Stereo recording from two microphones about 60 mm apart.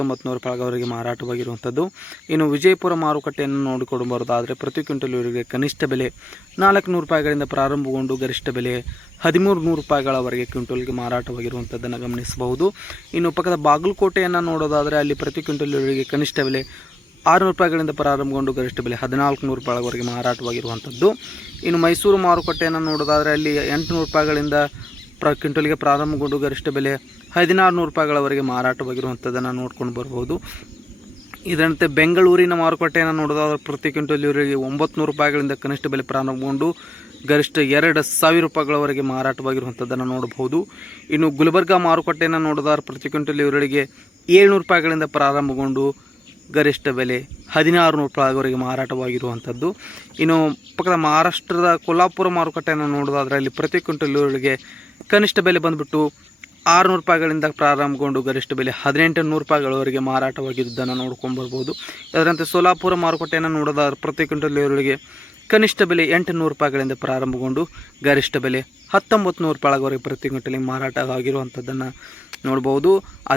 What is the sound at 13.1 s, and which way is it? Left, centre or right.
Speech, right.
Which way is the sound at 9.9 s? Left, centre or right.
Centre.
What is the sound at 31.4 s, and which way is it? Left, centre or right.
Speech, right.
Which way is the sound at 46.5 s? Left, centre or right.
Right.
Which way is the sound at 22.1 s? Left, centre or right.
Centre.